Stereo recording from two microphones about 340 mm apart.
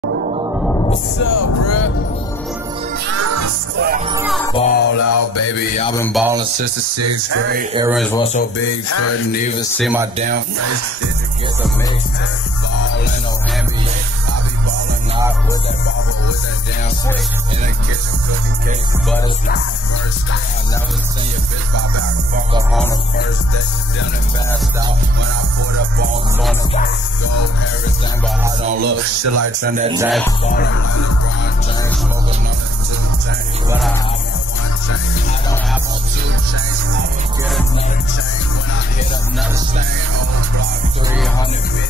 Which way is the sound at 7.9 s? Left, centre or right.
Centre.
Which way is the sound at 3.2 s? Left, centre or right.
Right.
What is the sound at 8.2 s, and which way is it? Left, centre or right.
Speech, centre.